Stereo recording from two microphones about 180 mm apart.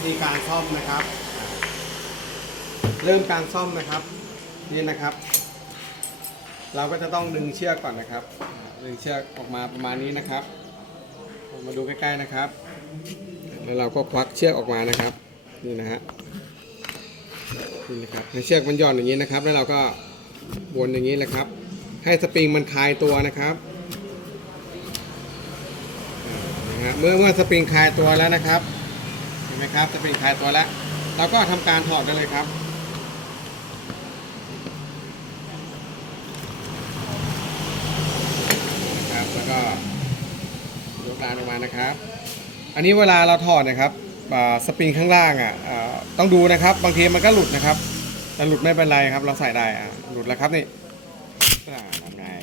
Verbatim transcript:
มีการซ่อมนะครับเริ่มการซ่อมนะครับนี่นะครับเราก็จะต้องดึงเชือกก่อนนะครับดึงเชือกออกมาประมาณนี้นะครับมาดูใกล้ๆนะครับแล้วเราก็ควักเชือกออกมานะครับนี่นะฮะนี่นะครับให้เชือกมันหย่อนอย่างนี้นะครับแล้วเราก็วนอย่างนี้แหละครับให้สปริงมันคลายตัวนะครับเมื่อเมื่อสปริงคลายตัวแล้วนะครับเห็นไหมครับสปริงคลายตัวแล้วเราก็ทำการถอดได้เลยครับนะครับแล้วก็ยกดานออกมานะครับอันนี้เวลาเราถอดนะครับสปริงข้างล่างอ่ะต้องดูนะครับบางทีมันก็หลุดนะครับแต่หลุดไม่เป็นไรครับเราใส่ได้อ่ะหลุดแล้วครับนี่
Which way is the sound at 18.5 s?
65° right (ahead or behind).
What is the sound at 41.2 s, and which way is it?
Vehicle, 55° right (ahead or behind).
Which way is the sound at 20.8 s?
65° right (ahead or behind).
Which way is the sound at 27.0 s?
65° right (ahead or behind).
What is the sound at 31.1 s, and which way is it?
Speech, 45° right (ahead or behind).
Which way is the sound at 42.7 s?
70° right (ahead or behind).